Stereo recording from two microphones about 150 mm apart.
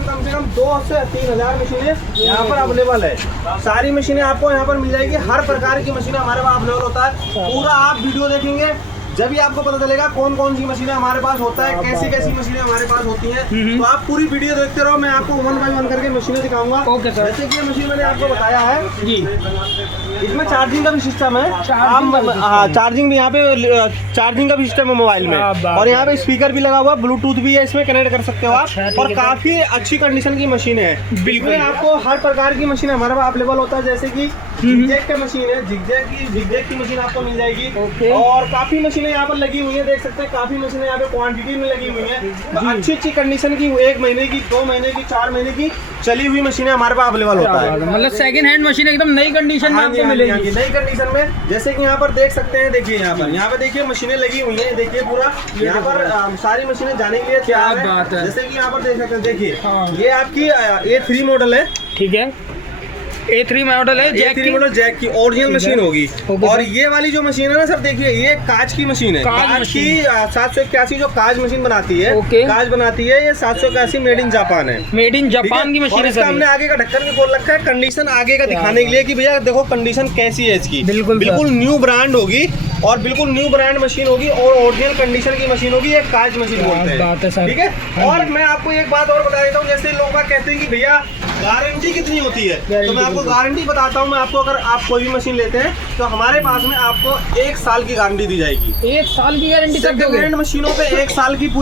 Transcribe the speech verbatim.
कम से कम दो से तीन हजार मशीनें यहाँ पर अवेलेबल है। सारी मशीनें आपको यहाँ पर मिल जाएगी। हर प्रकार की मशीनें हमारे पास अवेलेबल होता है। पूरा आप वीडियो देखेंगे जब भी आपको पता चलेगा कौन कौन सी मशीनें हमारे पास होता है, कैसी कैसी मशीनें हमारे पास होती हैं। तो आप पूरी वीडियो देखते रहो, मैं आपको वन बाय वन करके मशीनें दिखाऊंगा। Okay sir. जैसे कि ये मशीन मैंने आपको बताया है जी, इसमें चार्जिंग का भी सिस्टम है। हाँ, चार्जिंग भी यहाँ पे चार्जिंग का भी सिस्टम है मोबाइल में, और यहाँ पे स्पीकर भी लगा हुआ, ब्लूटूथ भी है, इसमें कनेक्ट कर सकते हो आप। और काफी अच्छी कंडीशन की मशीन है। बिल्कुल आपको हर प्रकार की मशीन हमारे पास अवेलेबल होता है। जैसे की जिगजैग की मशीन है, जिगजैग की जिगजैग की मशीन आपको मिल जाएगी। और काफी मशीनें यहाँ पर लगी हुई है, देख सकते हैं काफी मशीनें यहाँ पे क्वांटिटी में लगी हुई है। तो अच्छी अच्छी कंडीशन की एक महीने की, दो महीने की, चार महीने की चली हुई मशीनें हमारे पास अवेलेबल होता है। मतलब सेकंड हैंड मशीन एकदम नई कंडीशन में आपको मिलेगी, नई कंडीशन में। जैसे कि यहाँ पर देख सकते हैं, देखिए यहाँ पर यहाँ पे देखिए मशीनें लगी हुई है। देखिए पूरा यहाँ पर सारी मशीनें जाने के लिए क्या बात है। जैसे कि यहाँ पर देख सकते हैं, देखिए ये आपकी ए थ्री मॉडल है, ठीक है, ए थ्री मॉडल है, जैक की मॉडल जैक की ओरिजिनल मशीन होगी। और ये वाली जो मशीन है ना सर, देखिए ये कांच की मशीन है, कांच की सात सौ इक्यासी जो कांच मशीन बनाती है, कांच बनाती है। ये सात सौ इक्यासी मेड इन जापान है, मेड इन जापान की मशीन है। हमने आगे का ढक्कन भी खोल रखा है, कंडीशन आगे का दिखाने के लिए कि भैया देखो कंडीशन कैसी है इसकी। बिल्कुल बिल्कुल न्यू ब्रांड होगी, और बिल्कुल न्यू ब्रांड मशीन होगी, और ओरिजिनल कंडीशन की मशीन होगी। ये कांच मशीन बोलते हैं, ठीक है। और मैं आपको एक बात और बता देता हूँ, जैसे लोग कहते हैं कि भैया गारंटी कितनी होती है, तो मैं आपको गारंटी बताता हूँ। मैं आपको अगर आप कोई भी मशीन लेते हैं तो हमारे पास में आपको एक साल की गारंटी दी जाएगी। एक साल की गारंटी, सेकंड हैंड मशीनों पे एक साल की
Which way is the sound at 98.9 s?
90° right.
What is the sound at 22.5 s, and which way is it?
Speech, 20° right (ahead or behind).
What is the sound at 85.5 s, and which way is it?
Speech, 90° left.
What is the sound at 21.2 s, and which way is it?
A woman's voice, 25° left (ahead or behind).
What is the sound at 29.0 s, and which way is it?
Speech, 20° right (ahead or behind).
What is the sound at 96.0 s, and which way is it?
Speech, 15° left (ahead or behind).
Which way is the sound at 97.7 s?
5° left (ahead or behind).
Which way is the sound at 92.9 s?
50° left (ahead or behind).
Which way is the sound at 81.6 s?
60° left (ahead or behind).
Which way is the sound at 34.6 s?
90° left.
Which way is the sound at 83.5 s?
90° left.